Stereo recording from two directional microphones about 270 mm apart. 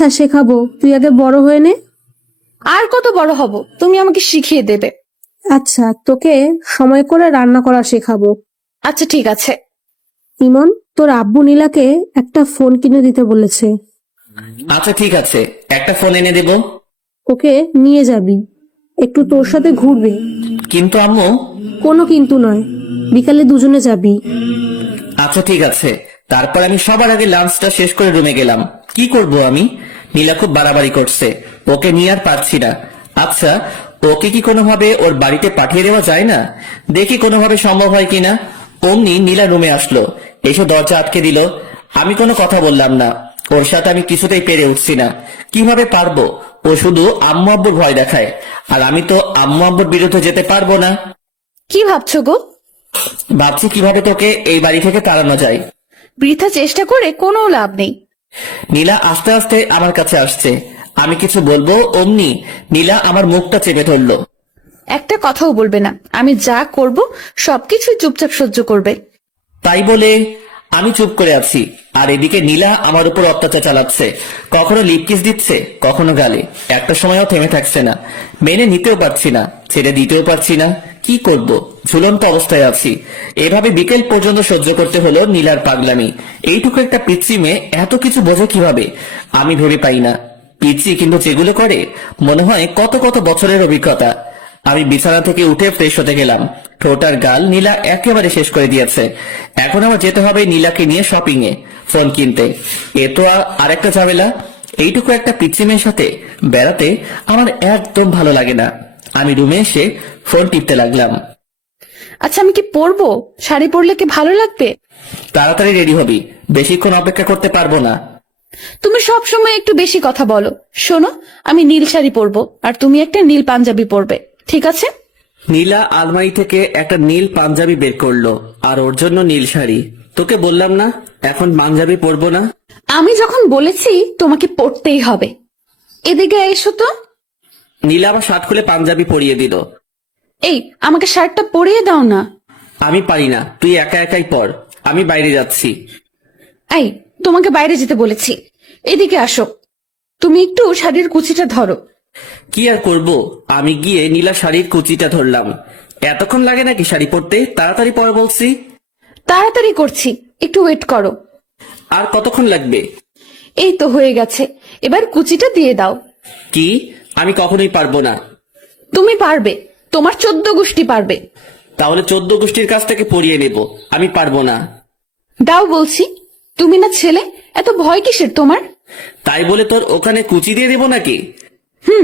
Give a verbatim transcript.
শেখাবো, তুই আগে বড় হয়ে নে। আর কত বড় হব, তুমি আমাকে শিখিয়ে দেবে। আচ্ছা, তোকে সময় করে রান্না করা শেখাবো। আচ্ছা ঠিক আছে। ইমন, তোর আব্বু নীলাকে একটা ফোন কিনে দিতে বলেছে। আচ্ছা ঠিক আছে, একটা ফোন এনে দেব। ওকে নিয়ে যাবি, একটু তোর সাথে ঘুরবে। কিন্তু আম্মু। কোনো কিন্তু নয়, বিকালে দুজনে যাবি। আচ্ছা ঠিক আছে। তারপর আমি সবার আগে লাঞ্চটা শেষ করে রুমে গেলাম। কি করব আমি? নীলা খুব বাড়াবাড়ি করছে, ওকে নিয়ে আর পারছি না। আচ্ছা, ওকে কি কোনোভাবে ওর বাড়িতে পাঠিয়ে দেওয়া যায় না? দেখি কোনোভাবে সম্ভব হয় কিনা। অমনি নীলা রুমে আসলো, এসে দরজা আটকে দিল। আমি কোনো কথা বললাম না, ওর সাথে আমি কিছুতেই পেরে উঠছি না। কিভাবে পারবো? ও শুধু আম্মু আব্বুর ভয় দেখায়, আর আমি তো আম্মু আব্বুর বিরুদ্ধে যেতে পারবো না। কি ভাবছো গো? ভাবছি কিভাবে তোকে এই বাড়ি থেকে তাড়ানো যায়। বৃথা চেষ্টা করে কোনো লাভ নেই। নীলা আস্তে আস্তে আমার কাছে আসছে, আমি কিছু বলবো অমনি নীলা আমার মুখটা চেপে ধরলো। একটা কথাও বলবে না, আমি যা করব সবকিছু চুপচাপ সহ্য করবে। তাই বলে আমি চুপ করে আছি, আর এদিকে নীলা আমার উপর অত্যাচার চালাচ্ছে। কখনো লিপ কিস দিচ্ছে, কখনো গালে। একটা সময়ও থেমে থাকছে না। মেনে নিতেও পারছি না, ছেড়ে দিতেও পারছি না। কি করব? ঝুলন্ত অবস্থায় আছি। এভাবে বিকেল পর্যন্ত সহ্য করতে হলো নীলার পাগলামি। এইটুকু একটা পিচ্চি মেয়ে এত কিছু বোঝে কিভাবে আমি ভেবে পাই না। পিচ্চি কিন্তু যেগুলো করে মনে হয় কত কত বছরের অভিজ্ঞতা। আমি বিছানা থেকে উঠে ফ্রেশ হতে গেলাম। ঠোঁটার গাল নীলা একেবারে শেষ করে দিয়েছে। এখন আমার যেতে হবে নীলাকে নিয়ে শপিং এ, ফোন কিনতে। এ তো আর একটা ঝামেলা। এইটুকু একটা পিচ্চি মেয়ের সাথে বেড়াতে আমার একদম ভালো লাগে না। আমি রুমে এসে ফোন টিপতে লাগলাম। আচ্ছা, আমি কি পরবো? শাড়ি পরলে কি ভালো লাগবে? তাড়াতাড়ি রেডি হবি, বেশিক্ষণ অপেক্ষা করতে পারবো না। তুমি সব সময় একটু বেশি কথা বলো। শোনো, আমি নীল শাড়ি পরবো, আর তুমি একটা নীল পাঞ্জাবি পরবে, ঠিক আছে? নীলা আলমারি থেকে একটা নীল পাঞ্জাবি বের করলো, আর ওর জন্য নীল শাড়ি। তোকে বললাম না এখন পাঞ্জাবি পরবো না? আমি যখন বলেছি তোমাকে পরতেই হবে। এদিকে এসো তো। নীলা আবার শার্ট খুলে পাঞ্জাবি পরিয়ে দিল। এই, আমাকে শার্টটা পরিয়ে দাও না। আমি পারি না, তুই একা একাই পর। আমি বাইরে যাচ্ছি। এই, তোমাকে বাইরে যেতে বলেছি। এদিকে আসো। তুমি একটু শাড়ির কুচিটা ধরো। কি আর করব, আমি গিয়ে নীলা শাড়ির কুচিটা ধরলাম। এতক্ষণ লাগে নাকি শাড়ি পরতে? তাড়াতাড়ি পর বলছি। তাড়াতাড়ি করছি, একটু ওয়েট করো। আর কতক্ষণ লাগবে? এই তো হয়ে গেছে, এবার কুচিটা দিয়ে দাও। কি? আমি কখনোই পারবো না। তুমি পারবে, তোমার চোদ্দ গোষ্ঠী পারবে। তাহলে চোদ্দ গোষ্ঠীর কাছ থেকে পরিয়ে নেব। আমি পারবো না। দাও বলছি। তুমি না ছেলে, এত ভয় কিসের তোমার? তাই বলে তোর ওখানে কুচি দিয়ে দেবো নাকি? হুম,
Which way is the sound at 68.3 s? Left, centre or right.
Centre.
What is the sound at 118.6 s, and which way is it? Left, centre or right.
A woman's voice, centre.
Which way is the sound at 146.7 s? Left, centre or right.
Centre.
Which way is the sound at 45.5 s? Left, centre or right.
Left.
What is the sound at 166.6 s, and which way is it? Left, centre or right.
A man's voice, left.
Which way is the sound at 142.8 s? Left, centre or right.
Left.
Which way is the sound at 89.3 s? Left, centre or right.
Left.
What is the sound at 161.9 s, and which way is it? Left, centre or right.
A man's voice, left.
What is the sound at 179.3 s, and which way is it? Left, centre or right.
A man's voice, left.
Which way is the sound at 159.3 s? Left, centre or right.
Centre.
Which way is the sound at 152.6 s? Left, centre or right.
Left.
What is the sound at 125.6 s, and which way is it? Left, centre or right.
Speech, left.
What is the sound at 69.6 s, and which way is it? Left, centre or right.
A man's voice, left.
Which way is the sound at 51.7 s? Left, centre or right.
Centre.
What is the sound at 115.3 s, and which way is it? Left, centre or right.
Speech, left.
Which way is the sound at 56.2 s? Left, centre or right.
Centre.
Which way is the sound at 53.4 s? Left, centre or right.
Left.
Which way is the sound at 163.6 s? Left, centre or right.
Centre.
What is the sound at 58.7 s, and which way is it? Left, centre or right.
A man's voice, left.